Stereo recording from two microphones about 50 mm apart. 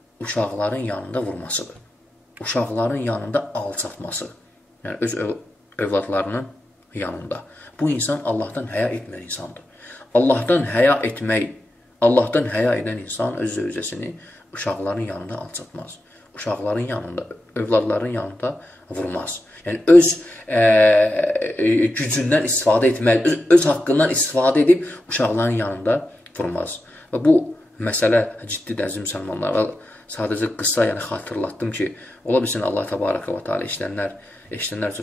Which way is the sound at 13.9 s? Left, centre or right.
Left.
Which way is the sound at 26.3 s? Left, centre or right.
Left.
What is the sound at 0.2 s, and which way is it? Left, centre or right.
Speech, left.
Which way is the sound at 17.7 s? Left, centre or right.
Left.